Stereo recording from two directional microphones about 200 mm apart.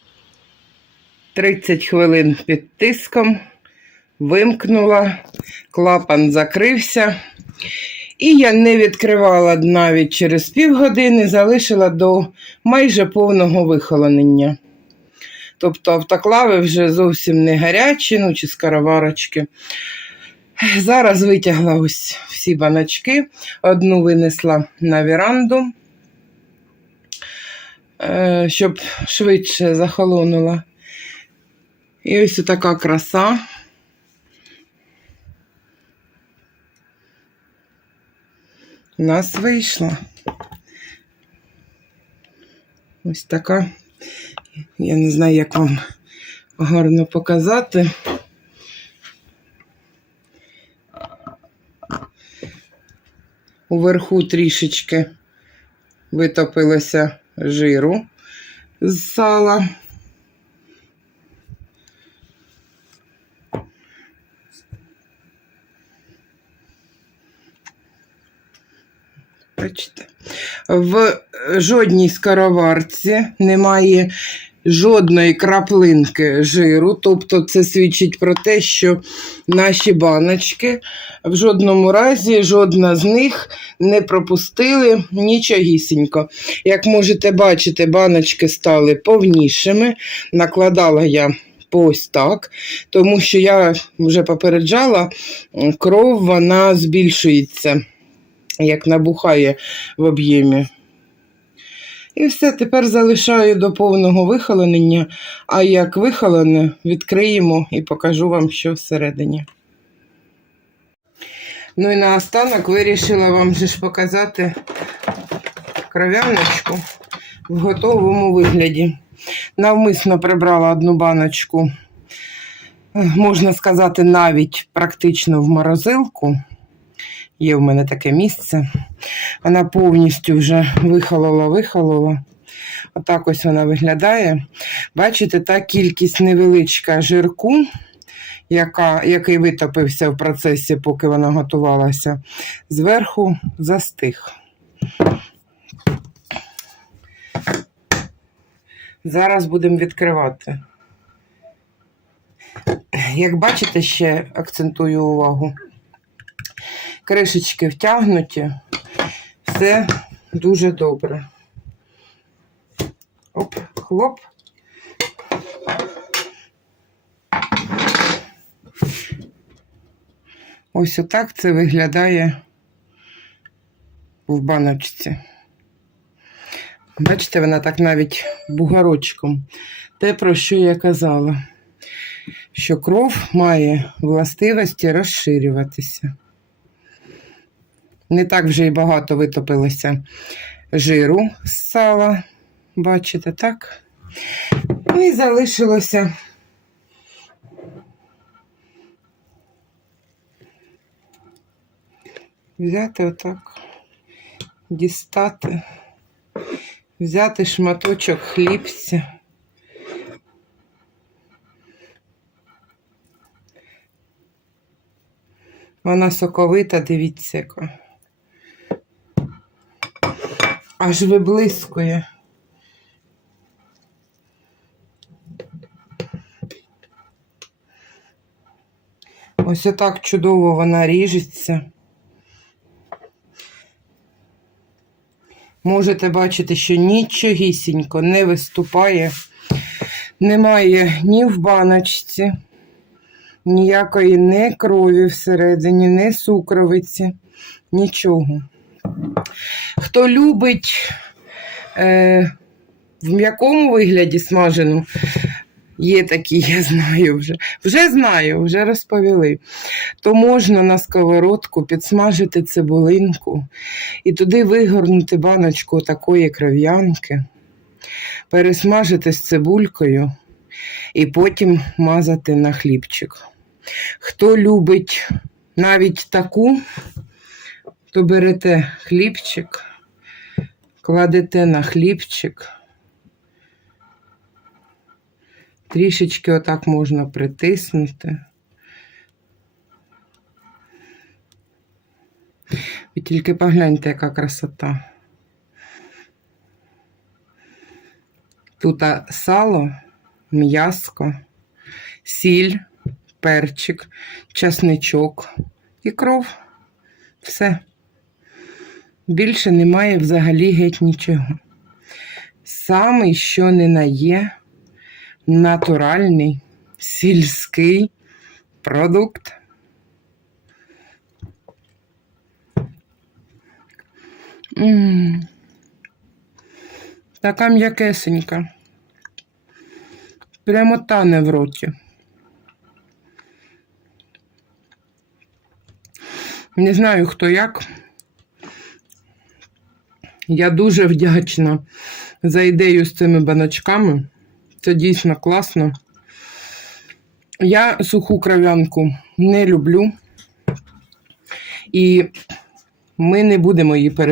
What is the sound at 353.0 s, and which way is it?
Speech, 50° right (ahead or behind).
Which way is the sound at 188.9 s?
50° right (ahead or behind).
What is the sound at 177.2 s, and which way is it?
Speech, 55° right (ahead or behind).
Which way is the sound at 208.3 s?
50° right (ahead or behind).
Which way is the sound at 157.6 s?
30° right (ahead or behind).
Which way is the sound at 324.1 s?
55° right (ahead or behind).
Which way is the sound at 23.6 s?
5° right (ahead or behind).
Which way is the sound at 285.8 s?
60° right (ahead or behind).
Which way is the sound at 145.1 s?
40° right (ahead or behind).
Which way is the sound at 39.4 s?
20° right (ahead or behind).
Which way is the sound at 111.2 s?
40° right (ahead or behind).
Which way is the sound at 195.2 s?
40° right (ahead or behind).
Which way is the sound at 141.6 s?
35° right (ahead or behind).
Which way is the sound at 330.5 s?
55° right (ahead or behind).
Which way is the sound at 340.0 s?
55° right (ahead or behind).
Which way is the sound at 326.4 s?
45° right (ahead or behind).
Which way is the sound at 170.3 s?
40° right (ahead or behind).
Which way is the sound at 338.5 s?
45° right (ahead or behind).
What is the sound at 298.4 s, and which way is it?
Speech, 60° right (ahead or behind).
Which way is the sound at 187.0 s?
50° right (ahead or behind).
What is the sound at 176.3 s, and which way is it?
Sneeze, 45° right (ahead or behind).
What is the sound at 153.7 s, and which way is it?
Speech, 45° right (ahead or behind).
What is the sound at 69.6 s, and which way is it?
Speech, centre (ahead or behind).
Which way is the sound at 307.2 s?
60° right (ahead or behind).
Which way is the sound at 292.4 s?
60° right (ahead or behind).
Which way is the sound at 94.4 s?
5° left (ahead or behind).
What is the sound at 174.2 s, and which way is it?
Speech, 45° right (ahead or behind).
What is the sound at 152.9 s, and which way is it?
Throat clearing, 40° right (ahead or behind).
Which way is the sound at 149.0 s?
40° right (ahead or behind).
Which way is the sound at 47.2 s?
Centre (ahead or behind).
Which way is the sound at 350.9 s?
60° right (ahead or behind).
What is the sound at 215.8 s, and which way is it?
Speech, 45° right (ahead or behind).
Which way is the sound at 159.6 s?
40° right (ahead or behind).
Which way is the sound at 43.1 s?
Centre (ahead or behind).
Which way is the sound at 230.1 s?
40° right (ahead or behind).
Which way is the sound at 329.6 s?
50° right (ahead or behind).